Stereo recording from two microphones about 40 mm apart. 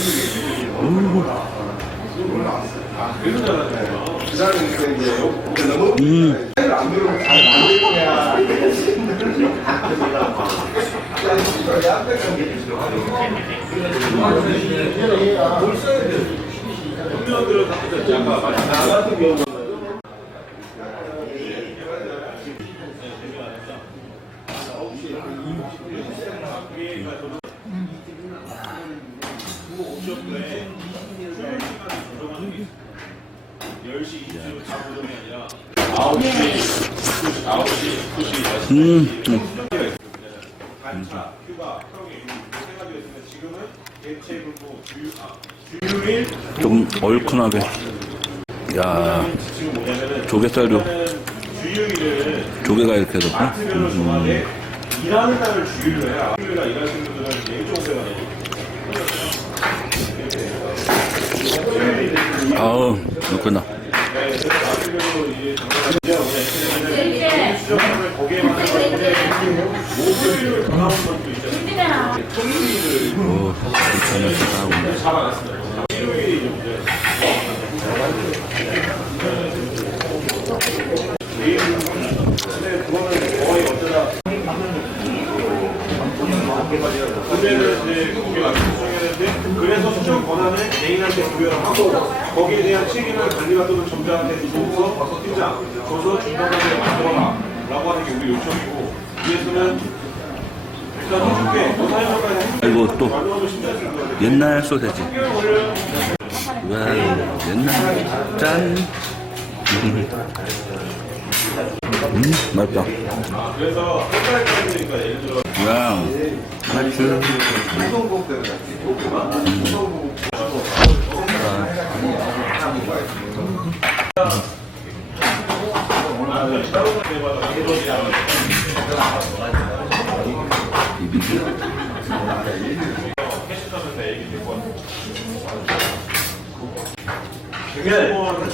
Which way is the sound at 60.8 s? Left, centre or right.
Centre.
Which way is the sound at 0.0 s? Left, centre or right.
Centre.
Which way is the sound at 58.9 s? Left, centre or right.
Centre.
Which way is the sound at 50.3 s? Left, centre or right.
Centre.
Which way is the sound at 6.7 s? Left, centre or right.
Centre.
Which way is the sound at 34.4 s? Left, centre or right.
Centre.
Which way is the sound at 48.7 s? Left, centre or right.
Centre.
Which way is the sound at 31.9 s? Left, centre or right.
Centre.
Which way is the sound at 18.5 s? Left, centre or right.
Right.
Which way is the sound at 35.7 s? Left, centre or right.
Centre.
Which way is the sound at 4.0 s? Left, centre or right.
Left.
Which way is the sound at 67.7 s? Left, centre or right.
Right.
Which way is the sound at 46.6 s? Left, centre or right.
Centre.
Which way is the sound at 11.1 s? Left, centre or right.
Right.